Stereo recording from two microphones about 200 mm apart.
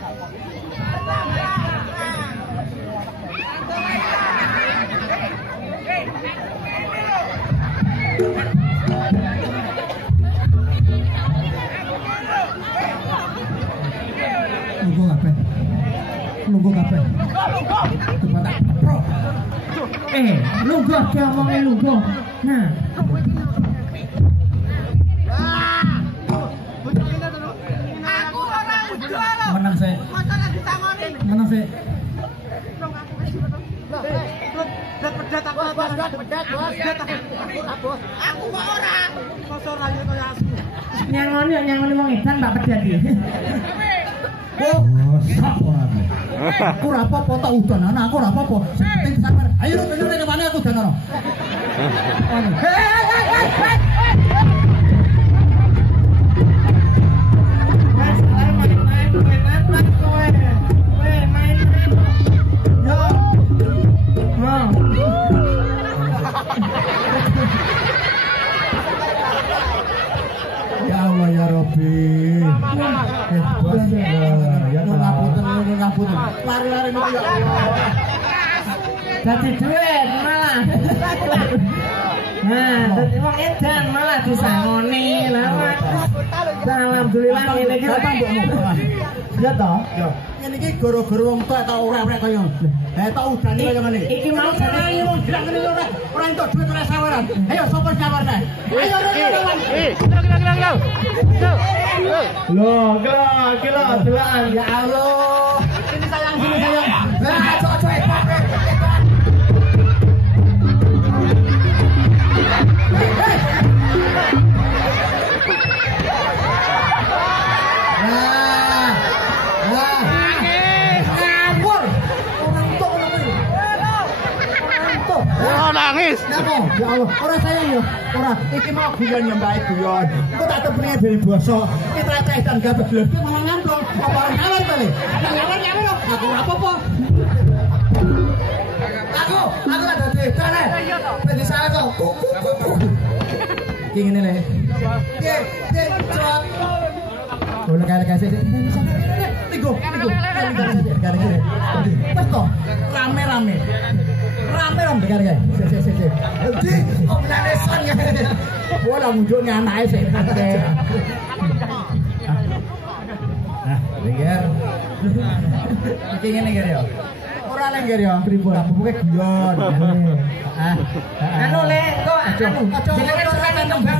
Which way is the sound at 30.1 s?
15° left (ahead or behind).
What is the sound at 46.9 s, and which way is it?
Speech, 55° right (ahead or behind).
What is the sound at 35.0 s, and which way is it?
Speech, 15° left (ahead or behind).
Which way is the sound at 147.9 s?
55° right (ahead or behind).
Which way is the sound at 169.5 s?
25° right (ahead or behind).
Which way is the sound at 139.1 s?
50° right (ahead or behind).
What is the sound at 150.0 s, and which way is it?
Speech, 15° right (ahead or behind).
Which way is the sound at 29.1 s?
15° left (ahead or behind).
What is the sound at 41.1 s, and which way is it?
Speech, 55° right (ahead or behind).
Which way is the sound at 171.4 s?
55° right (ahead or behind).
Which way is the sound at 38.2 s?
20° left (ahead or behind).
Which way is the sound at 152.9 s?
55° right (ahead or behind).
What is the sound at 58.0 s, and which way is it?
Music, 40° right (ahead or behind).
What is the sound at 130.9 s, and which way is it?
Speech, 40° right (ahead or behind).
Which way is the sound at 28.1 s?
15° left (ahead or behind).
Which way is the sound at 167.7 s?
55° right (ahead or behind).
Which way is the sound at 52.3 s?
55° right (ahead or behind).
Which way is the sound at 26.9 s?
55° right (ahead or behind).